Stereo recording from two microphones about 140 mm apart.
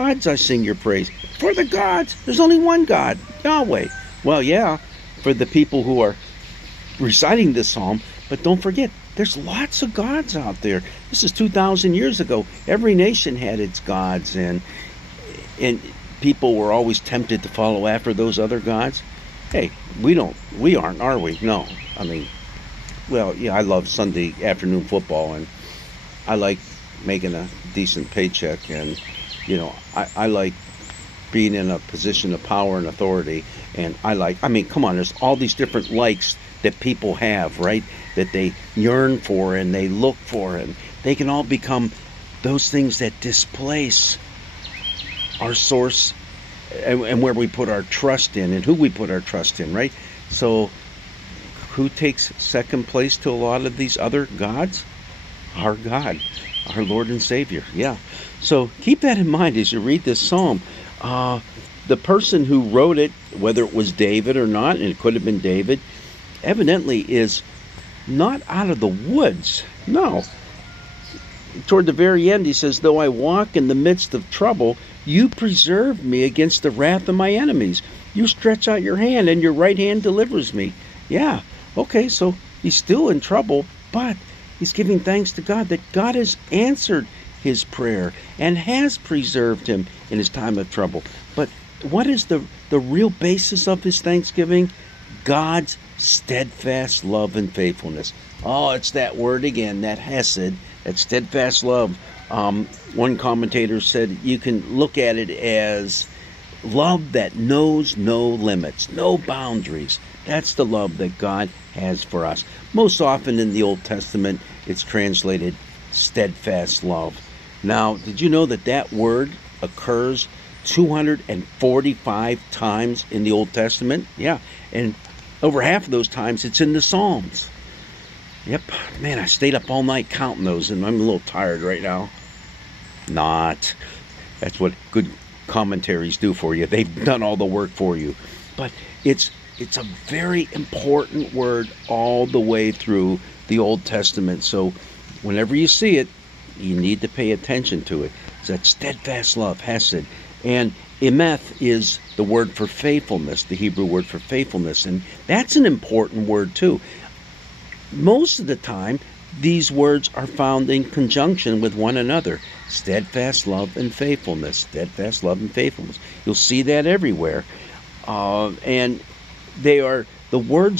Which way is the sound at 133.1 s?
10° right (ahead or behind).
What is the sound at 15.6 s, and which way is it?
Speech, 10° right (ahead or behind).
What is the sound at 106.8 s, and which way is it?
Speech, 15° right (ahead or behind).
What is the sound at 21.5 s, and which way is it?
Speech, 20° right (ahead or behind).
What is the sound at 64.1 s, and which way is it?
Speech, 10° right (ahead or behind).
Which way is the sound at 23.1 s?
20° right (ahead or behind).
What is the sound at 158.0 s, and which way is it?
Speech, 15° right (ahead or behind).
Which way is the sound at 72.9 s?
Centre (ahead or behind).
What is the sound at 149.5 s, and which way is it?
Speech, 10° right (ahead or behind).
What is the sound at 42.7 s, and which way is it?
Speech, 10° right (ahead or behind).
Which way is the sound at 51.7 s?
15° right (ahead or behind).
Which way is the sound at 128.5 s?
15° right (ahead or behind).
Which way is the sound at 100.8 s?
10° right (ahead or behind).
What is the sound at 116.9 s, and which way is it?
Speech, 5° right (ahead or behind).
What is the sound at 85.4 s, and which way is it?
Speech, 15° right (ahead or behind).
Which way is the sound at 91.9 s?
15° right (ahead or behind).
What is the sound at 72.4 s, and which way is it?
Speech, 10° right (ahead or behind).